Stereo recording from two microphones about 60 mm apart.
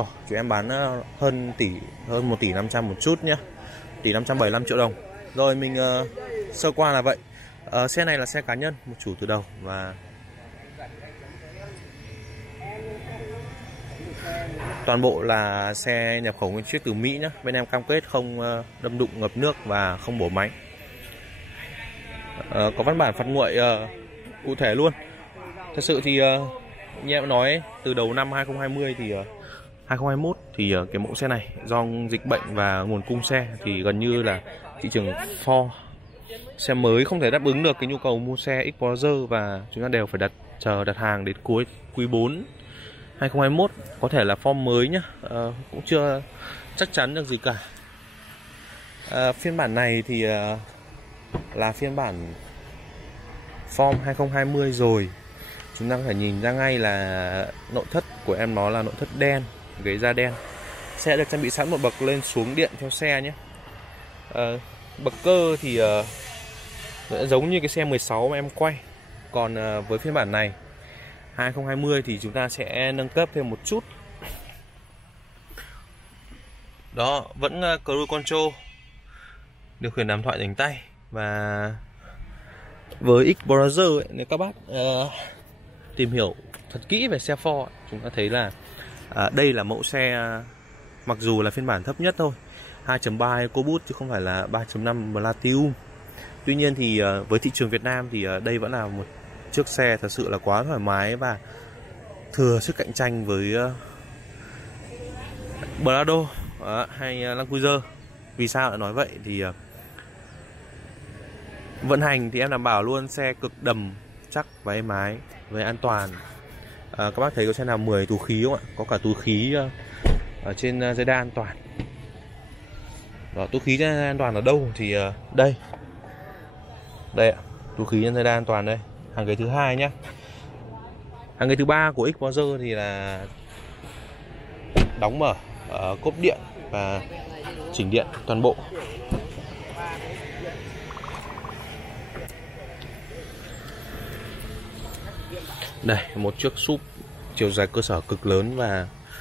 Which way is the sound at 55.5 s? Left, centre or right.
Right.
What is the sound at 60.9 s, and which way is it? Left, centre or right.
Speech, right.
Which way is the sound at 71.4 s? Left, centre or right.
Right.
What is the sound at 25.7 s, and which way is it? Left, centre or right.
A man's voice, right.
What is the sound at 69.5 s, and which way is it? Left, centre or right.
Speech, right.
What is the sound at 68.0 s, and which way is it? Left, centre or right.
Speech, right.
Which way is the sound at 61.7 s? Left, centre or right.
Centre.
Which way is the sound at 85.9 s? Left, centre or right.
Right.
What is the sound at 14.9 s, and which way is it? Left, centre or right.
Speech, right.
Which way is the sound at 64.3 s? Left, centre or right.
Right.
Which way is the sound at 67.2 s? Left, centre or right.
Centre.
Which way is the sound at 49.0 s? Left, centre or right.
Right.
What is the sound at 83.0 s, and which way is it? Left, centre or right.
Speech, right.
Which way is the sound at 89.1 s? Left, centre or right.
Right.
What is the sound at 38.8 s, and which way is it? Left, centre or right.
A man's voice, right.